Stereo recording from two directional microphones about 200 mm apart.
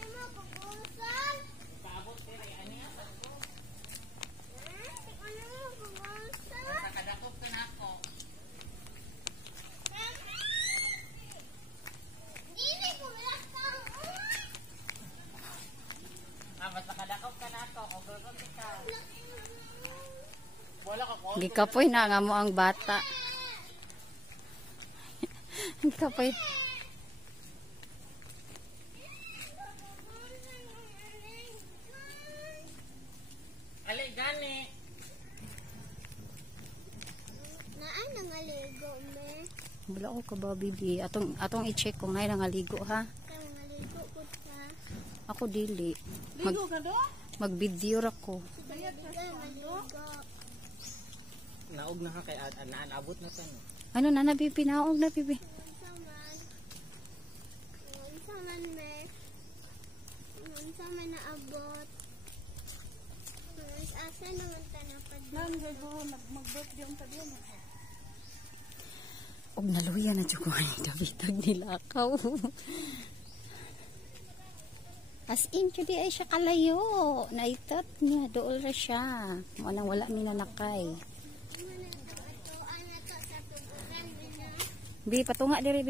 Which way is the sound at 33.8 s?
50° left (ahead or behind).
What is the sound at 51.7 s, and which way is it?
Speech, 55° right (ahead or behind).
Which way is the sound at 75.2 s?
25° left (ahead or behind).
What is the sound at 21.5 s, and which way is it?
Speech, centre (ahead or behind).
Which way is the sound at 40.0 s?
10° right (ahead or behind).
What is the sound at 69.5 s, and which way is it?
Speech, 15° left (ahead or behind).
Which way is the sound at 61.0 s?
55° right (ahead or behind).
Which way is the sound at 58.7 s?
55° right (ahead or behind).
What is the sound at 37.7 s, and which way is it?
Children playing, 60° right (ahead or behind).